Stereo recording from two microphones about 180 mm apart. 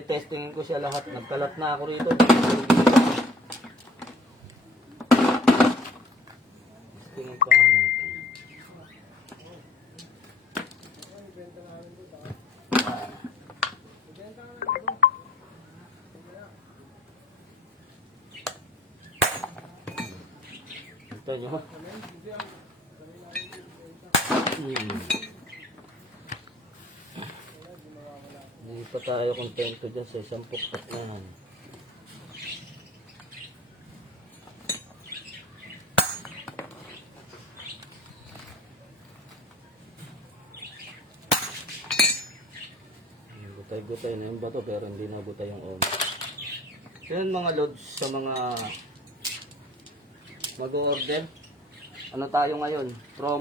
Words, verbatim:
Testingin ko siya lahat. Nagkalat na ako rito. Testingin ko nga natin. Ito nyo. Hmm. Hindi pa tayo kontento dyan sa isang pukpok na yan. Gutay-gutay na yung bato pero hindi na gutay yung on. So yun mga loads sa mga mag-order. Ano tayo ngayon? Promo.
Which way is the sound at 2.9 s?
Centre (ahead or behind).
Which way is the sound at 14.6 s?
55° left (ahead or behind).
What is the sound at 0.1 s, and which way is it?
Speech, 20° right (ahead or behind).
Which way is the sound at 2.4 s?
Centre (ahead or behind).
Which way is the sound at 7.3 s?
50° left (ahead or behind).